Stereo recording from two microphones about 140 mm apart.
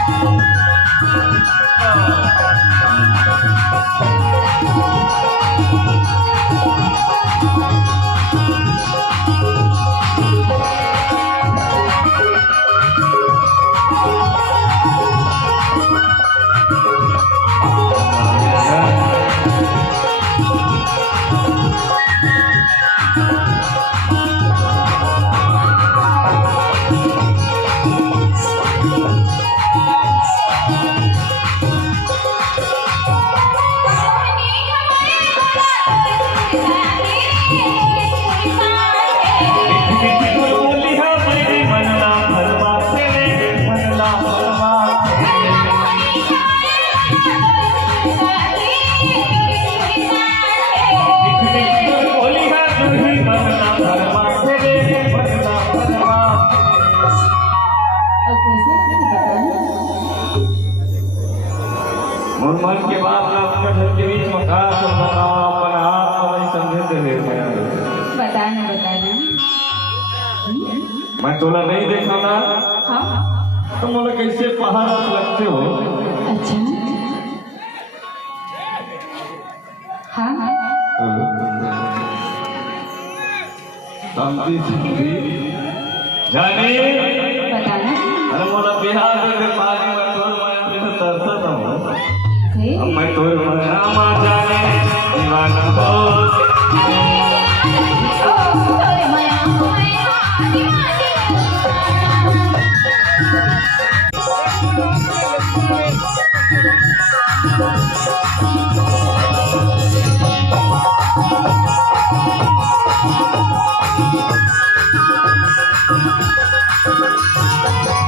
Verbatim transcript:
मन के बात ना अपने घर के बीच में खास बताओ अपन आप हमारी समझते हुए बताना बताना मैं तोला नहीं देखा ना हाँ तो मुझे कैसे पहाड़ लगते हो अच्छा हाँ शांति शांति जाने बताना अरे मोला बिहार में पानी में तोड़ मैं तरसा था मैं तो रामा जाने दीवाना हो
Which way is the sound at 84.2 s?
50° right (ahead or behind).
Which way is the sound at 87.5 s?
55° right (ahead or behind).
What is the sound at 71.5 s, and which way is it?
A man's voice, 50° right (ahead or behind).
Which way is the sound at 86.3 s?
55° right (ahead or behind).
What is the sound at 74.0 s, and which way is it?
A man's voice, 50° right (ahead or behind).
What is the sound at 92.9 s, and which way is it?
Music, 60° right (ahead or behind).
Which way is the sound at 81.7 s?
25° right (ahead or behind).